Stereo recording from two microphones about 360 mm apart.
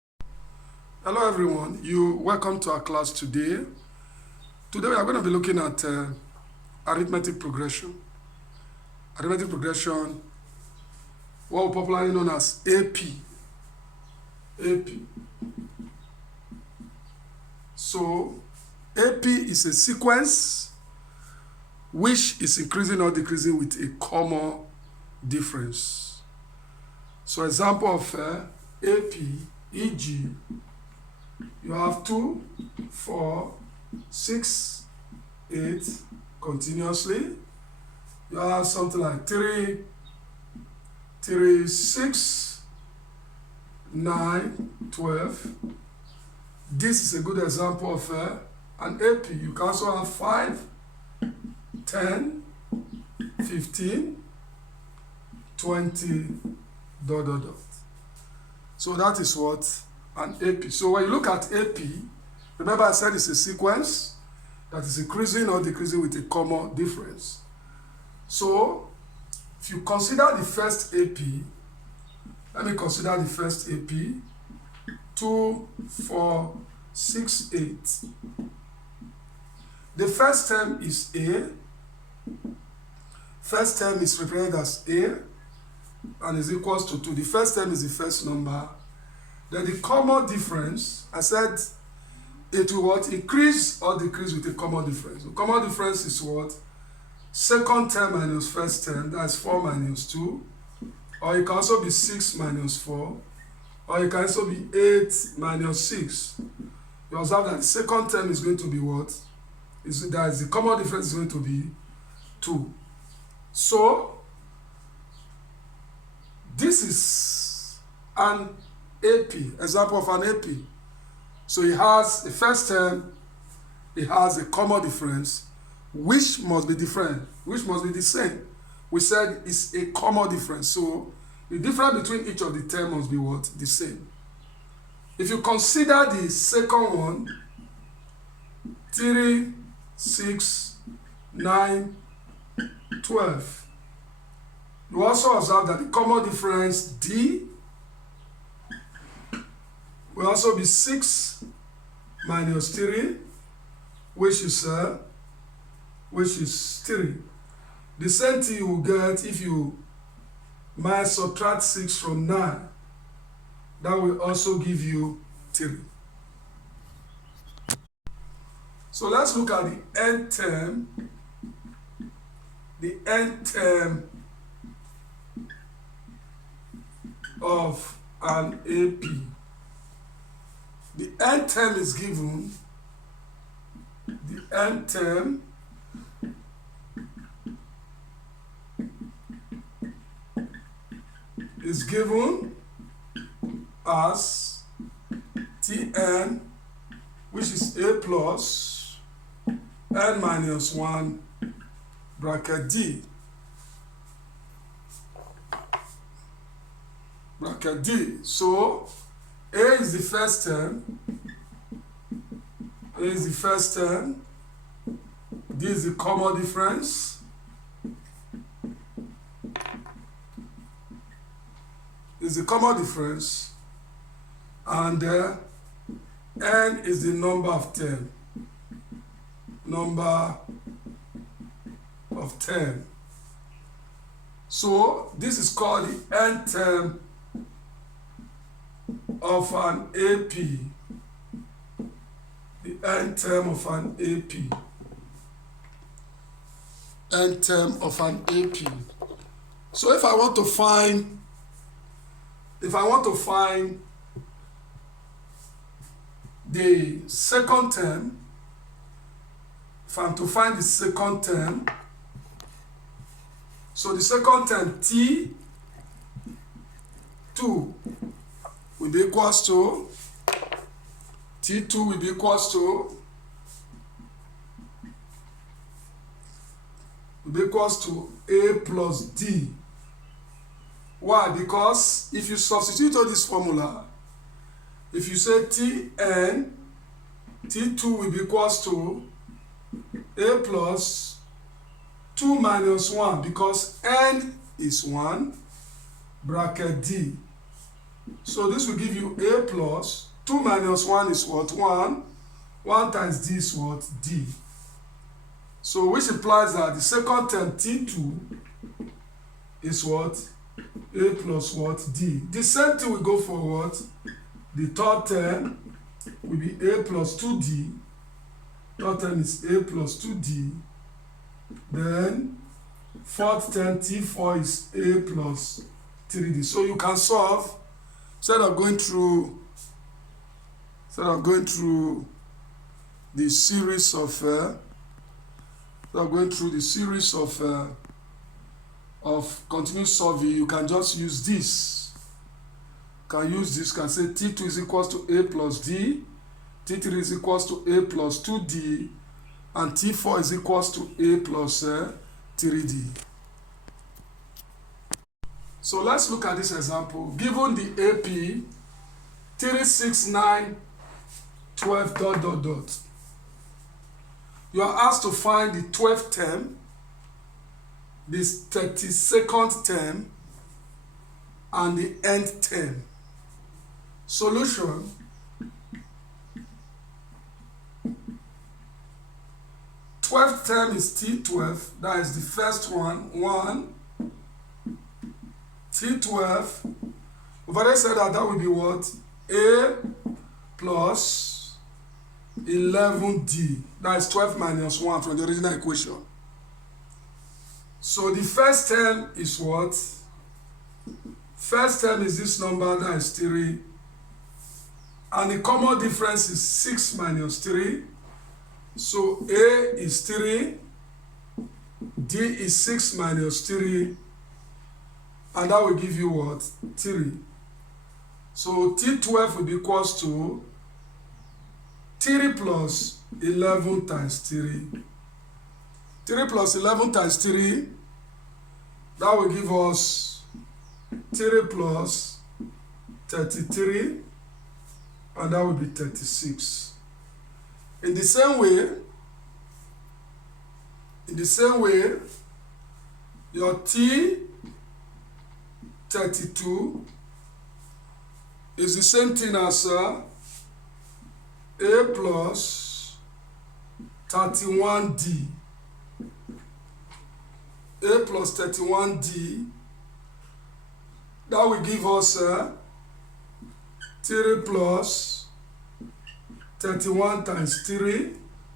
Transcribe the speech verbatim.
Hello everyone, you welcome to our class today. Today we are going to be looking at uh, arithmetic progression. Arithmetic progression, what we popularly known as A P. A P. So A P is a sequence which is increasing or decreasing with a comma difference. So example of uh, A P, for example, you have two, four, six, eight continuously. You have something like three, three, six, nine, twelve. This is a good example of uh, an A P. You can also have five, ten, fifteen, twenty, dot, dot, dot. So that is what an A P. So when you look at A P, remember I said it's a sequence that is increasing or decreasing with a comma difference. So if you consider the first A P, let me consider the first A P, two, four, six, eight. The first term is A. First term is represented as A and is equals to two. The first term is the first number. Then the comma difference, I said it will what? Increase or decrease with a comma difference. The comma difference is what? Second term minus first term, that's four minus two. Or it can also be six minus four. Or it can also be eight minus six. You observe that the second term is going to be what? Is that is the common difference is going to be two. So this is an A P, example of an A P. So it has a first term, it has a common difference, which must be different, which must be the same. We said it's a common difference. So the difference between each of the terms must be what? The same. If you consider the second one, three, six, nine, twelve. You also observe that the common difference D will also be six minus three, which is uh, which is three. The same thing you will get if you might subtract six from nine. That will also give you three. So let's look at the nth term. The nth term of an A P. The nth term is given. The nth term is given as Tn, which is A plus n minus one bracket D. Bracket D. So A is the first term. A is the first term. D is the common difference. Is the common difference. And uh, n is the number of ten. Number of ten. So this is called the nth term of an A P. The nth term of an A P. n term of an A P. So if I want to find, if I want to find the second term, if I'm to find the second term, so the second term T two will be equals to, T two will be equals to, will be equals to A plus D. Why? Because if you substitute all this formula, if you say T n, T two will be equals to A plus two minus one, because n is one, bracket D. So this will give you A plus two minus one is what? one. one times D is what? D. So which implies that the second term T two is what? A plus what? D. The same thing will go for what? The third term will be A plus two D. Third term is A plus two D. Then fourth term T four is A plus three D. So you can solve, instead of going through, instead of going through the series of, uh, instead of going through the series of uh, of continuous solving, you can just use this. You can use this, can say T two is equals to A plus D, T three is equals to A plus two D, and T four is equals to A plus uh, three D. So let's look at this example. Given the A P three, six, nine, twelve, dot, dot, dot, you are asked to find the twelfth term, this thirty-second term, and the nth term. Solution: twelfth term is T twelve, that is the first one, one. T twelve, we've already said that that will be what? A plus eleven D. That is twelve minus one from the original equation. So the first term is what? First term is this number, that is three. And the common difference is six minus three. So A is three, D is six minus three, and that will give you what? three. So T twelve will be equals to three plus eleven times three. three plus eleven times three, that will give us three plus thirty-three, and that will be thirty-six. In the same way, in the same way, your T thirty-two is the same thing as uh, A plus thirty-one D. A plus thirty-one D, that will give us uh, three plus thirty-one times three,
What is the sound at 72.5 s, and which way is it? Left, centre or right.
A man's voice, centre.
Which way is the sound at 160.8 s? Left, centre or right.
Centre.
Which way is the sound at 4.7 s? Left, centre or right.
Centre.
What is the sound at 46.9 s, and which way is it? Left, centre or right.
A man's voice, centre.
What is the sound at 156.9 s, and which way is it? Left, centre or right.
A man's voice, centre.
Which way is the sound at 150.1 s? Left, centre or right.
Centre.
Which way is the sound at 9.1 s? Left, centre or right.
Centre.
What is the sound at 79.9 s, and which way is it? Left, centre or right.
A man's voice, centre.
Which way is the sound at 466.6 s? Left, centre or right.
Centre.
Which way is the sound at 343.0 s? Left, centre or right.
Centre.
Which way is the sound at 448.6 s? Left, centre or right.
Centre.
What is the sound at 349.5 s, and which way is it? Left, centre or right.
Speech, centre.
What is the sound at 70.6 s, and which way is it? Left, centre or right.
A man's voice, centre.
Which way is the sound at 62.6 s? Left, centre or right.
Centre.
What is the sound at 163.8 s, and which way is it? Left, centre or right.
A man's voice, centre.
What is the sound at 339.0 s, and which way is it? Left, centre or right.
Speech, centre.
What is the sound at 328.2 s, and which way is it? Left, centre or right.
Speech, centre.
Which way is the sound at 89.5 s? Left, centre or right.
Centre.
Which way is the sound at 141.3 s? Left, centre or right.
Centre.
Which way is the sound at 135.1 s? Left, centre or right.
Centre.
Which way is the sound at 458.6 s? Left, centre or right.
Centre.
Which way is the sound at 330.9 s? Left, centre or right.
Centre.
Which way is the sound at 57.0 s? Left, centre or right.
Centre.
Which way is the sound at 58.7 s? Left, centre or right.
Centre.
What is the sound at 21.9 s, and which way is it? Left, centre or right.
A man's voice, centre.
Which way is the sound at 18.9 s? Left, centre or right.
Centre.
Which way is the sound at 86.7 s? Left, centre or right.
Centre.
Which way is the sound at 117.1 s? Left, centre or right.
Centre.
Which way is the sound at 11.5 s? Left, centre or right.
Centre.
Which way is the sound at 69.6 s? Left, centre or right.
Centre.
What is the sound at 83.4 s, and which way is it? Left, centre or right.
A man's voice, centre.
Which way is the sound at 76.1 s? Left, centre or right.
Centre.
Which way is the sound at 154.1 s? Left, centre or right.
Centre.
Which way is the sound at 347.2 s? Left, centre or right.
Centre.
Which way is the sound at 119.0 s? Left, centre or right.
Centre.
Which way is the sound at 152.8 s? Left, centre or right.
Centre.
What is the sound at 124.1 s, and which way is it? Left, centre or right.
Speech, centre.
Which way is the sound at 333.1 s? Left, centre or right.
Centre.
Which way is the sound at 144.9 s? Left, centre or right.
Centre.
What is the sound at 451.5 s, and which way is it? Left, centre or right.
A man's voice, centre.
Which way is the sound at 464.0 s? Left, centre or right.
Centre.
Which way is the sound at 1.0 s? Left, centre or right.
Centre.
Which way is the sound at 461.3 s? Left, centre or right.
Centre.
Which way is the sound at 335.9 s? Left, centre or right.
Centre.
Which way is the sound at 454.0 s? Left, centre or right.
Centre.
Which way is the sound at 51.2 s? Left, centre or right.
Centre.